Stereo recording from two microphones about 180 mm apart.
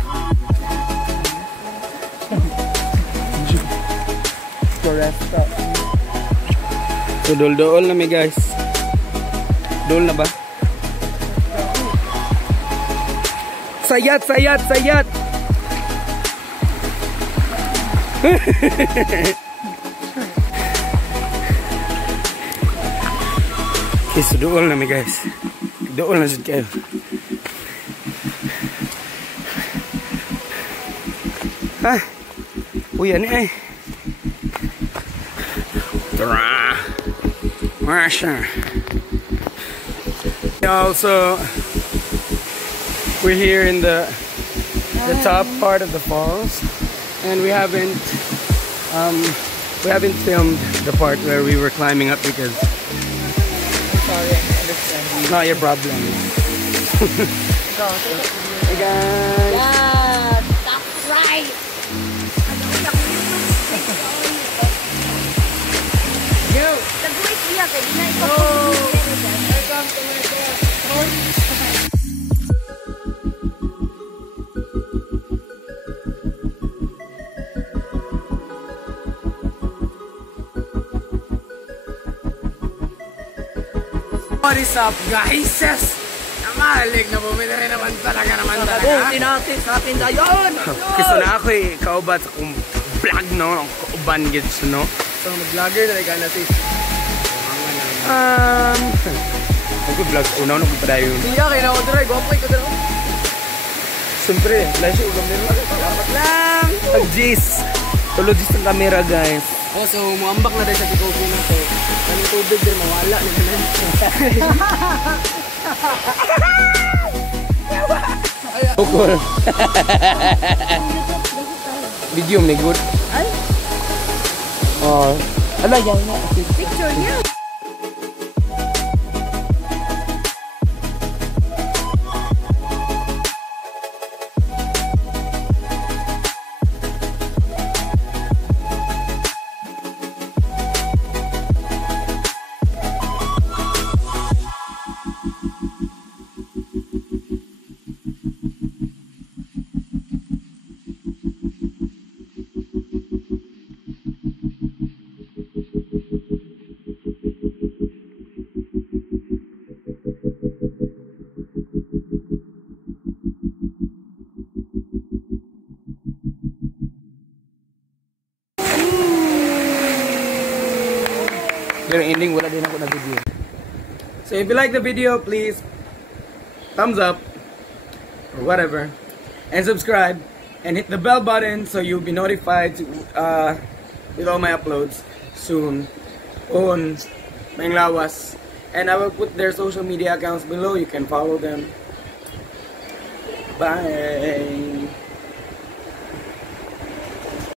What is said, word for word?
So dol-dol na mi guys. Dol na ba? Sayat, sayat, sayat. Okay, so dol na mi guys. Dol na jud kayo. Ah. Uy, ani ay. Tara. Masha. Also, we're here in the the top part of the falls, and we haven't um we haven't filmed the part where we were climbing up because sorry, it's not your problem. Hey guys. Yeah, that's right. Yo, welcome to my house. What is up guys? Yes! Namahalig na bumili rin naman talaga naman talaga. Buti natin sa atin dayon! Kasi na ako eh, kaubat sa kong vlog no, kauban gets no. So mag-vlogger na rin natin. Um, mag-vlog, una-una ko pa tayo yun. Hindi kayo na ako dira, guwapay ko dira. Siyempre, flash yung camera. Dapat lang! Pag-G's! Tulo G's ang camera guys. Oh, so muambak na rin sa tikobo na to. Kanong tubig din, mawala na naman. Bukol. Video may good. Ay? Oh. Ala, yan na. Picture niya. Yung ending wala din ako na video. So if you like the video, please thumbs up or whatever and subscribe and hit the bell button so you'll be notified uh, with all my uploads soon on Manglawas, and I will put their social media accounts below. You can follow them. Bye.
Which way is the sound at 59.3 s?
25° left (ahead or behind).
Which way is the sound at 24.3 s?
5° right (ahead or behind).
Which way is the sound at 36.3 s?
Centre (ahead or behind).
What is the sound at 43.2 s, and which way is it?
Speech, 5° right (ahead or behind).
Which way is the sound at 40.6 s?
5° left (ahead or behind).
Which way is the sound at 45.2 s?
5° right (ahead or behind).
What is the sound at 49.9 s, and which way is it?
Speech, centre (ahead or behind).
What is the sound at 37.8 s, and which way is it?
Speech, centre (ahead or behind).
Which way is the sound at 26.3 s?
15° right (ahead or behind).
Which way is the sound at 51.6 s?
10° left (ahead or behind).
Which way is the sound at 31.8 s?
15° right (ahead or behind).